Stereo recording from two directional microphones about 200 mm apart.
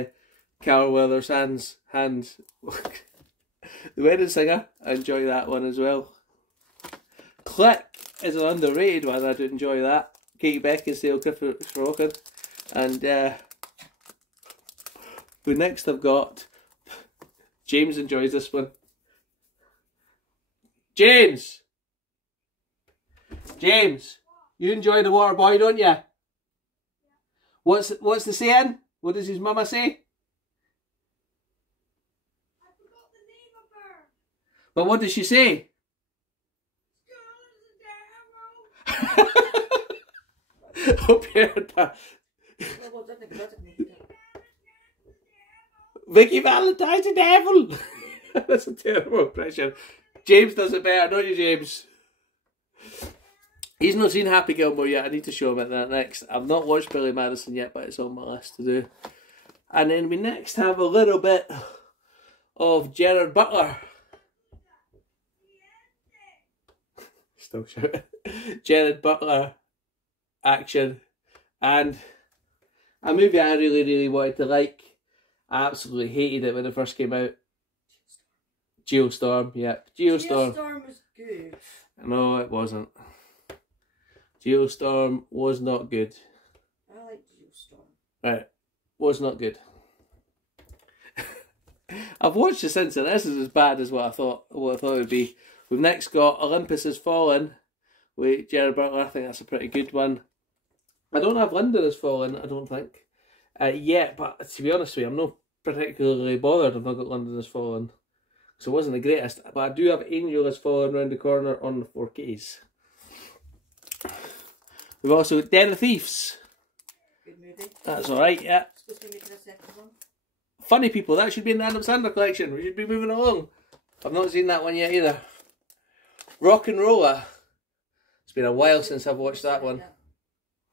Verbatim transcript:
Carl Weathers' hands, hand. The Wedding Singer, I enjoy that one as well. Click is an underrated one, I do enjoy that. Katie Beckinsale, Cliff Rockin'. And uh, but next I've got, James enjoys this one. James! James, you enjoy the Water Boy, don't you? What's what's the saying? What does his mama say? I forgot the name of her. But what does she say? Hope you heard that. Vicky Valentine's a devil. That's a terrible impression. James does it better, don't you, James? He's not seen Happy Gilmore yet. I need to show him that next. I've not watched Billy Madison yet, but it's on my list to do. And then we next have a little bit of Gerard Butler. Still shouting. Gerard Butler action. And a movie I really, really wanted to like. I absolutely hated it when it first came out. Geostorm, yep. Geostorm. Geostorm was good. No, it wasn't. Geostorm was not good. I like Geostorm. Right. Was not good. I've watched it since and this is as bad as what I thought what I thought it would be. We've next got Olympus Has Fallen with Gerard Butler. I think that's a pretty good one. I don't have London Has Fallen, I don't think. Uh, yet, but to be honest with you, I'm not particularly bothered if I've got London Has Fallen. So it wasn't the greatest. But I do have Angel Has Fallen round the corner on the four Ks. We've also got Den of Thieves. Good movie. That's alright, yeah. Supposed to be making a second one. Funny People, that should be in the Adam Sandler collection. We should be moving along. I've not seen that one yet either. Rock and Roller. It's been a while since I've watched that one.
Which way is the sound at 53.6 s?
45° left (ahead or behind).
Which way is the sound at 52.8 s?
35° left (ahead or behind).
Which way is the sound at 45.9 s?
30° left (ahead or behind).